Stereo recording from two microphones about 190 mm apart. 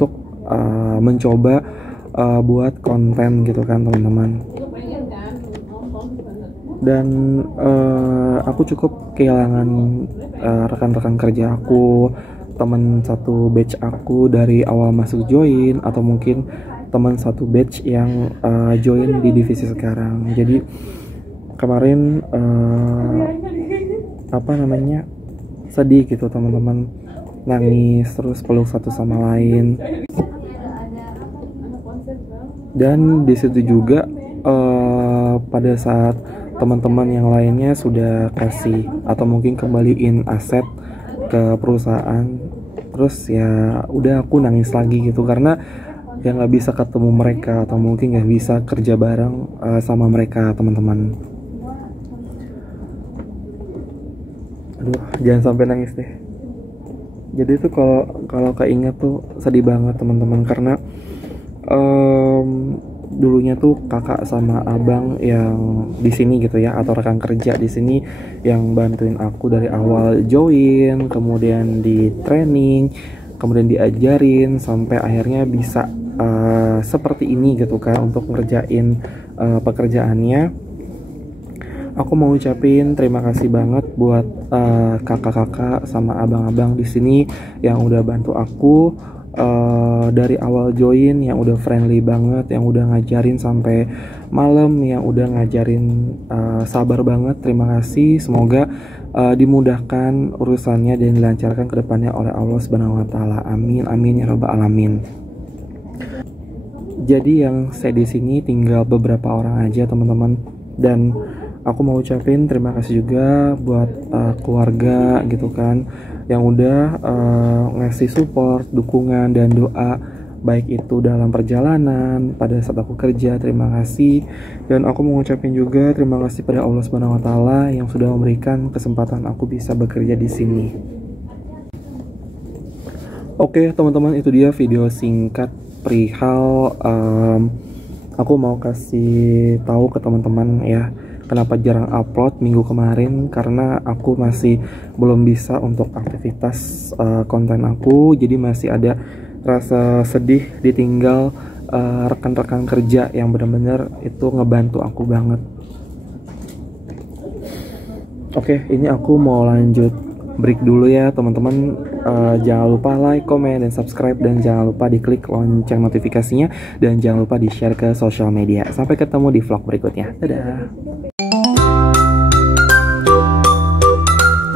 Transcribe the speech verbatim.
untuk uh, mencoba uh, buat konten gitu kan teman-teman. Dan uh, aku cukup kehilangan uh, rekan-rekan kerja aku, teman satu batch aku dari awal masuk join, atau mungkin teman satu batch yang uh, join di divisi sekarang. Jadi kemarin uh, apa namanya sedih gitu teman-teman, nangis terus peluk satu sama lain. Dan di situ juga uh, pada saat teman-teman yang lainnya sudah kasih atau mungkin kembaliin aset ke perusahaan, terus ya udah aku nangis lagi gitu, karena ya nggak bisa ketemu mereka atau mungkin nggak bisa kerja bareng uh, sama mereka teman-teman. Aduh, jangan sampai nangis deh. Jadi tuh kalau kalau keinget tuh sedih banget teman-teman, karena um, dulunya tuh kakak sama abang yang di sini gitu ya, atau rekan kerja di sini yang bantuin aku dari awal join, kemudian di training, kemudian diajarin sampai akhirnya bisa uh, seperti ini gitu kan untuk ngerjain uh, pekerjaannya. Aku mau ucapin terima kasih banget buat uh, kakak-kakak sama abang-abang di sini yang udah bantu aku Uh, dari awal join, yang udah friendly banget, yang udah ngajarin sampai malam, yang udah ngajarin uh, sabar banget. Terima kasih, semoga uh, dimudahkan urusannya dan dilancarkan ke depannya oleh Allah Subhanahu wa taala. Amin amin ya rabbal alamin. Jadi yang saya di sini tinggal beberapa orang aja teman-teman, dan aku mau ucapin terima kasih juga buat uh, keluarga gitu kan, yang udah uh, ngasih support, dukungan, dan doa, baik itu dalam perjalanan, pada saat aku kerja. Terima kasih. Dan aku mau ngucapin juga terima kasih pada Allah Subhanahu wa taala yang sudah memberikan kesempatan aku bisa bekerja di sini. Oke teman-teman, itu dia video singkat perihal um, aku mau kasih tahu ke teman-teman ya, kenapa jarang upload minggu kemarin, karena aku masih belum bisa untuk aktivitas uh, konten aku. Jadi masih ada rasa sedih ditinggal uh, rekan-rekan kerja yang benar-benar itu ngebantu aku banget. Oke, ini aku mau lanjut break dulu ya teman-teman. Uh, jangan lupa like, comment, dan subscribe, dan jangan lupa diklik lonceng notifikasinya, dan jangan lupa di share ke sosial media. Sampai ketemu di vlog berikutnya. Dadah.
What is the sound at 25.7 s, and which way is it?
Speech, 5° right (ahead or behind).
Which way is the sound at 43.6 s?
Centre (ahead or behind).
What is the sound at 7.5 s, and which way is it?
Speech, 10° right (ahead or behind).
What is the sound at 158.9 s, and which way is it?
Speech, 15° right (ahead or behind).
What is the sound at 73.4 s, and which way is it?
Speech, centre (ahead or behind).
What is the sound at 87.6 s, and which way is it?
Speech, centre (ahead or behind).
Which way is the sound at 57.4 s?
Centre (ahead or behind).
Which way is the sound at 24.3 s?
10° right (ahead or behind).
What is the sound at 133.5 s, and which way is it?
Speech, centre (ahead or behind).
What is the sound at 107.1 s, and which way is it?
Speech, 5° right (ahead or behind).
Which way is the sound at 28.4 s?
5° left (ahead or behind).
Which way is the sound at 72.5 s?
25° left (ahead or behind).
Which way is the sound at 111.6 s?
Centre (ahead or behind).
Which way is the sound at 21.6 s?
5° right (ahead or behind).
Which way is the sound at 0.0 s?
Centre (ahead or behind).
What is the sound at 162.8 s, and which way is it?
Speech, centre (ahead or behind).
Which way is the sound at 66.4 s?
Centre (ahead or behind).